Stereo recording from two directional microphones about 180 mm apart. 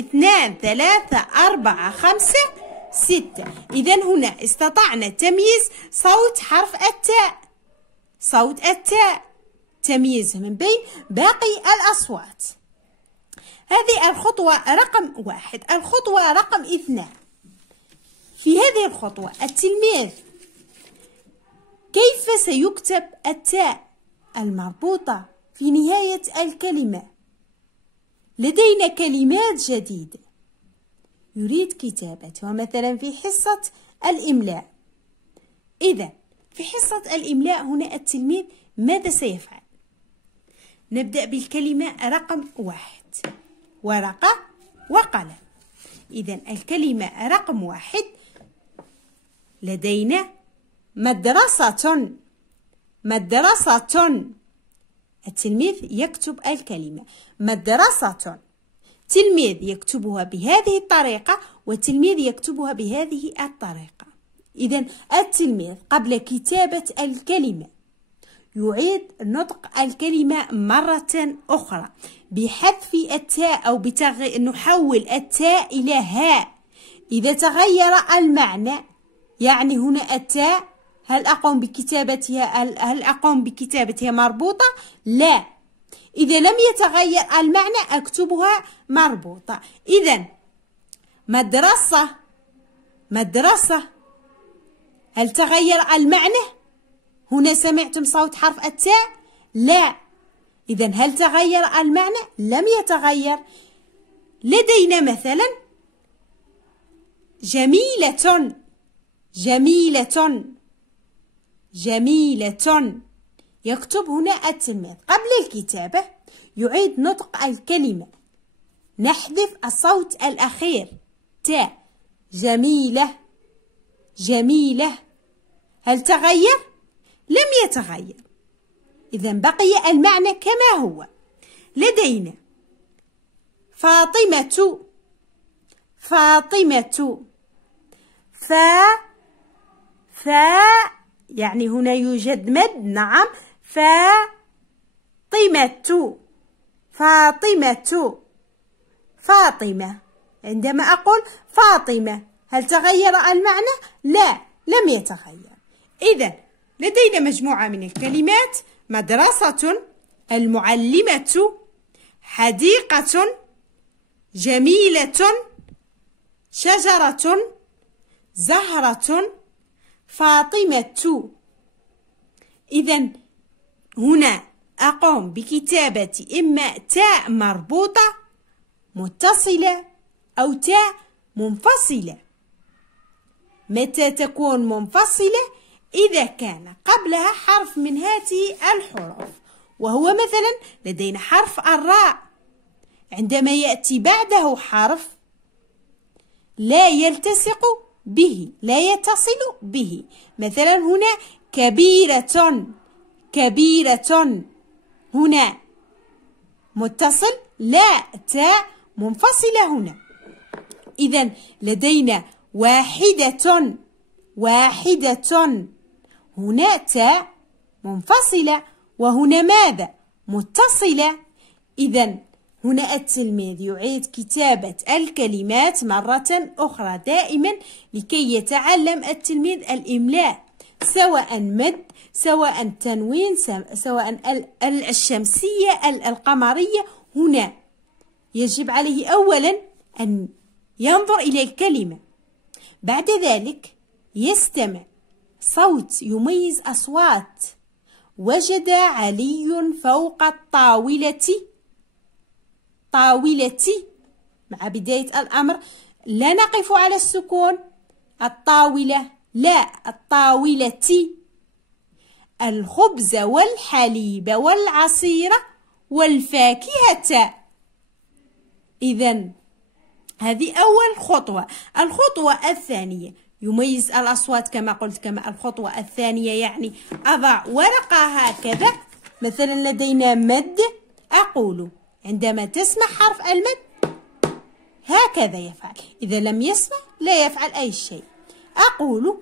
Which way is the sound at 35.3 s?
25° right (ahead or behind).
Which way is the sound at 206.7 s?
25° right (ahead or behind).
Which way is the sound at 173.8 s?
45° right (ahead or behind).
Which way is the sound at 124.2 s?
25° right (ahead or behind).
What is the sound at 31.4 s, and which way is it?
Speech, 25° right (ahead or behind).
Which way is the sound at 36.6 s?
35° right (ahead or behind).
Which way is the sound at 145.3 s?
10° right (ahead or behind).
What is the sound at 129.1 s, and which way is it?
A woman's voice, 25° right (ahead or behind).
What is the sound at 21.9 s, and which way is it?
A child's voice, 25° right (ahead or behind).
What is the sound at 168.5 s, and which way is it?
A woman's voice, 30° right (ahead or behind).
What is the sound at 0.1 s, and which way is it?
Speech, 45° right (ahead or behind).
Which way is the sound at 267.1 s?
35° right (ahead or behind).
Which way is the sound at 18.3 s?
30° right (ahead or behind).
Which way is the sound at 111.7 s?
30° right (ahead or behind).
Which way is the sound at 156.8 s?
40° right (ahead or behind).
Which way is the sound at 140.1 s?
10° right (ahead or behind).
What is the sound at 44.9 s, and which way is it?
A woman's voice, 35° right (ahead or behind).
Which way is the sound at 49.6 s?
40° right (ahead or behind).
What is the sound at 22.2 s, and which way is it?
A woman's voice, 30° right (ahead or behind).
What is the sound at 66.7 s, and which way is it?
A woman's voice, 25° right (ahead or behind).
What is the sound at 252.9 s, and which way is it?
A woman's voice, 30° right (ahead or behind).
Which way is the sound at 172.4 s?
30° right (ahead or behind).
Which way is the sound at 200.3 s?
30° right (ahead or behind).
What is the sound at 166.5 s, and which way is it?
A woman's voice, 40° right (ahead or behind).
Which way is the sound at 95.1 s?
30° right (ahead or behind).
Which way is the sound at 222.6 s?
20° right (ahead or behind).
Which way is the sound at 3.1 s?
30° right (ahead or behind).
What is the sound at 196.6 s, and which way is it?
A woman's voice, 30° right (ahead or behind).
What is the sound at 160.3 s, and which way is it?
A woman's voice, 30° right (ahead or behind).